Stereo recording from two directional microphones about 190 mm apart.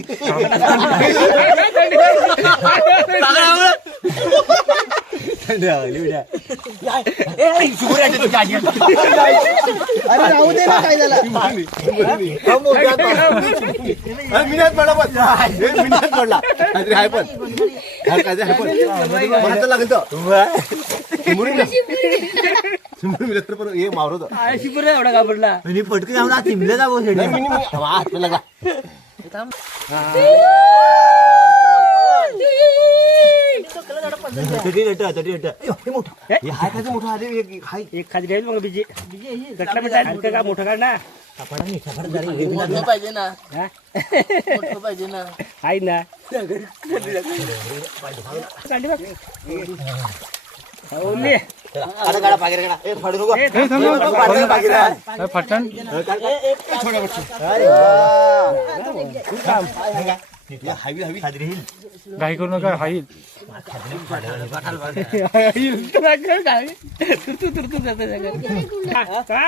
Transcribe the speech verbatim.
अरे राहू दे ना काय झालं मिनिट पडला पण मिनिट पडला काहीतरी आहे पण काहीतरी आहे पण लागेल तर चिमुरी पण हे मावरत शिपूर एवढा का पडला पटकन जाऊन चिमले जा हात लागा मोठं काढ ना पाहिजे ना पाहिजे ना आहे ना फटण घाई करू नका हाईल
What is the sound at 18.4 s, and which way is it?
Speech, 60° left (ahead or behind).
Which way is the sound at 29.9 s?
65° left (ahead or behind).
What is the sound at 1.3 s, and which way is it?
Chatter, 60° left (ahead or behind).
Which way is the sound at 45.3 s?
50° left (ahead or behind).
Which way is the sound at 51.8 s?
15° right (ahead or behind).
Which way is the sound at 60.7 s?
30° left (ahead or behind).